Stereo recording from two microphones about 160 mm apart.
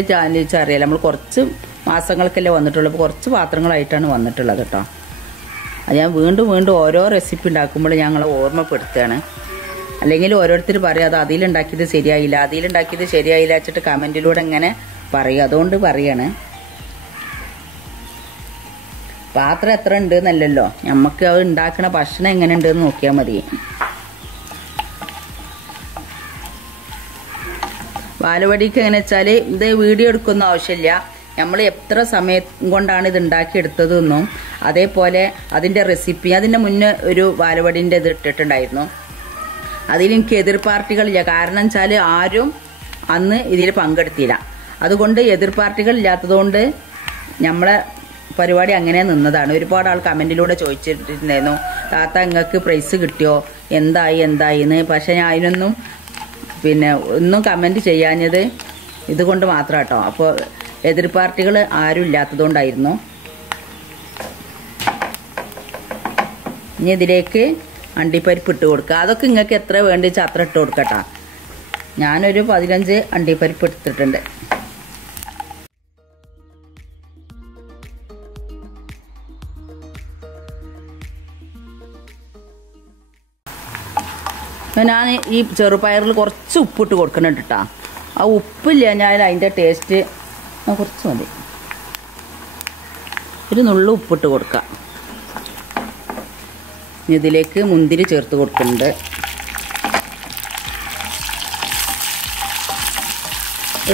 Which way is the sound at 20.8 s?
70° right (ahead or behind).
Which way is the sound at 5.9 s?
45° right (ahead or behind).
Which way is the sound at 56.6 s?
65° right (ahead or behind).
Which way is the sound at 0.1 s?
65° right (ahead or behind).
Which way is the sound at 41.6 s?
70° right (ahead or behind).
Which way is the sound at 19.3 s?
70° right (ahead or behind).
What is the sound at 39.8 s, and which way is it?
Speech, 70° right (ahead or behind).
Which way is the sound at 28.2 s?
70° right (ahead or behind).